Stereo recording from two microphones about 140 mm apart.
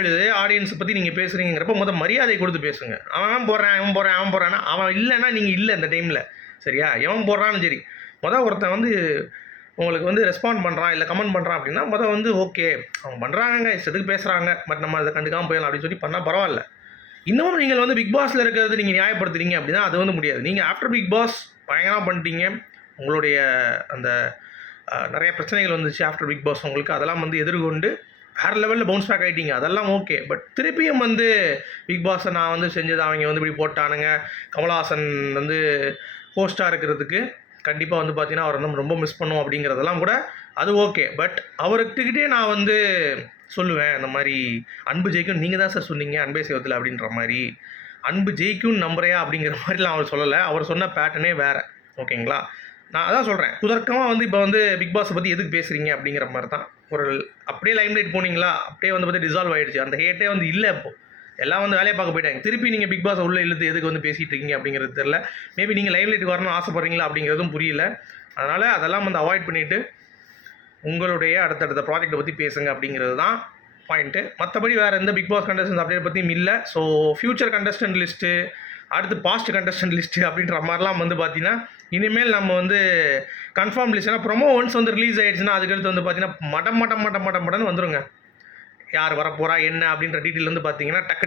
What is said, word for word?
ஆடியன்ஸை பற்றி நீங்கள் பேசுகிறீங்கிறப்ப மொதல் மரியாதை கொடுத்து பேசுங்க. அவன் போடுறான் அவன் போடுறான் அவன் போடுறான்னா அவன் இல்லைன்னா நீங்கள் இல்லை இந்த டைமில், சரியா? எவன் போடுறான்னு சரி, மொதல் ஒருத்தன் வந்து உங்களுக்கு வந்து ரெஸ்பாண்ட் பண்ணுறான் இல்லை கமெண்ட் பண்ணுறான் அப்படின்னா மொதல் வந்து ஓகே அவங்க பண்ணுறாங்க இஷ்டத்துக்கு பேசுகிறாங்க, பட் நம்ம அதை கண்டுக்காமல் போயிடலாம் அப்படின்னு சொல்லி பண்ணால் பரவாயில்ல. இன்னமும் நீங்கள் வந்து பிக் பாஸில் இருக்கிறது நீங்கள் நியாயப்படுத்துறீங்க அப்படின்னா அது வந்து முடியாது. நீங்கள் ஆஃப்டர் பிக் பாஸ் பயங்கரமாக பண்ணிட்டீங்க, உங்களுடைய அந்த நிறைய பிரச்சனைகள் வந்துச்சு ஆஃப்டர் பிக் பாஸ் உங்களுக்கு, அதெல்லாம் வந்து எதிர்கொண்டு வேறு லெவலில் பவுன்ஸ் பேக் ஆகிட்டீங்க, அதெல்லாம் ஓகே. பட் திருப்பியும் வந்து பிக் பாஸை நான் வந்து செஞ்சது அவங்க வந்து இப்படி போட்டானுங்க, கமல்ஹாசன் வந்து ஹோஸ்ட்டாக இருக்கிறதுக்கு கண்டிப்பாக வந்து பார்த்தீங்கன்னா அவர் வந்து ரொம்ப மிஸ் பண்ணுவோம் அப்படிங்கிறதெல்லாம் கூட அது ஓகே. பட் அவர்கிட்டே நான் வந்து சொல்லுவேன் இந்த மாதிரி அன்பு ஜெயிக்கும் நீங்கள் தான் சார் சொன்னீங்க அன்பே சிவத்தில் அப்படின்ற மாதிரி, அன்பு ஜெயிக்கும் நம்புறையா அப்படிங்கிற மாதிரிலாம் அவர் சொல்லலை, அவர் சொன்ன பேட்டர்னே வேறு, ஓகேங்களா? நான் அதான் சொல்கிறேன், குதர்க்கமாக வந்து இப்போ வந்து பிக் பாஸை பற்றி எதுக்கு பேசுகிறீங்க அப்படிங்கிற மாதிரி தான். ஒரு அப்படியே லைம்லைட் போனீங்களா அப்படியே வந்து பார்த்து டிசால்வ் ஆகிடுச்சு, அந்த ஹேட்டே வந்து இல்லை, இப்போது எல்லாம் வந்து வேலையை பார்க்க போயிட்டாங்க. திருப்பி நீங்கள் பிக் பாஸை உள்ளே இழுத்து எதுக்கு வந்து பேசிகிட்டு இருக்கீங்க அப்படிங்கிறது தெரியல. மேபி நீங்கள் லைம்லைட்டுக்கு வரணும்னு ஆசைப்படுறீங்களா அப்படிங்கிறதும் புரியல. அதனால் அதெல்லாம் வந்து அவாய்ட் பண்ணிவிட்டு உங்களுடைய அடுத்தடுத்த ப்ராஜெக்டை பற்றி பேசுங்க அப்படிங்கிறது தான் பாயிண்ட்டு. மற்றபடி வேறு எந்த பிக் பாஸ் கண்டஸ்டன்ஸ் அப்டேட் பற்றியும் இல்லை. ஸோ ஃப்யூச்சர் கண்டஸ்டன்ட் லிஸ்ட்டு, அடுத்து பாஸ்ட் கண்டஸ்டன்ட் லிஸ்ட்டு அப்படின்ற மாதிரிலாம் வந்து பார்த்திங்கன்னா இனிமேல் நம்ம வந்து கன்ஃபார்ம் லிஸ்ட், ஏன்னா ப்ரொமோ ஒன்ஸ் வந்து ரிலீஸ் ஆகிடுச்சுன்னா அதுக்கடுத்து வந்து பார்த்திங்கன்னா மடம் மட்டம் மட்டம் மட்டம் மடன்னு வந்துடுங்க. யார் வரப்போகிறா என்ன அப்படின்ற டீட்டெயில் வந்து பார்த்திங்கன்னா டக்கு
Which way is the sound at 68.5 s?
45° right (ahead or behind).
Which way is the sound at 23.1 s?
50° right (ahead or behind).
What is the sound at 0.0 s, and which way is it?
A man's voice, 45° right (ahead or behind).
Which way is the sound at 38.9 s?
50° right (ahead or behind).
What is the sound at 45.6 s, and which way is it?
A man's voice, 45° right (ahead or behind).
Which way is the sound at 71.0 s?
45° right (ahead or behind).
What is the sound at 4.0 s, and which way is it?
A man's voice, 50° right (ahead or behind).